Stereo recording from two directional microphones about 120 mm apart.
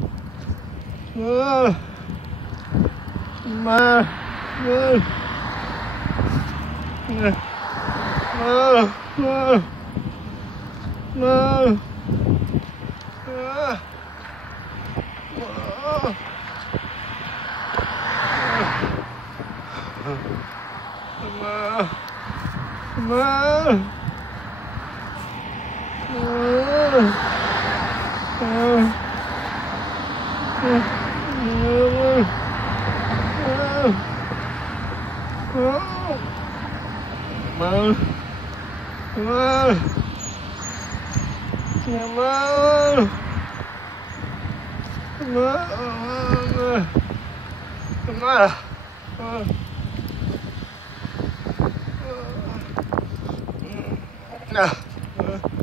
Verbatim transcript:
Uh, my, uh, uh, uh, uh, uh, uh. Ma, ma, No.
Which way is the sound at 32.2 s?
30° left (ahead or behind).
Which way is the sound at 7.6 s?
25° left (ahead or behind).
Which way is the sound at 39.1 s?
10° left (ahead or behind).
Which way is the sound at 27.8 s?
30° left (ahead or behind).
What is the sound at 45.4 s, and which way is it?
Speech, 5° left (ahead or behind).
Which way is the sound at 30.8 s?
20° left (ahead or behind).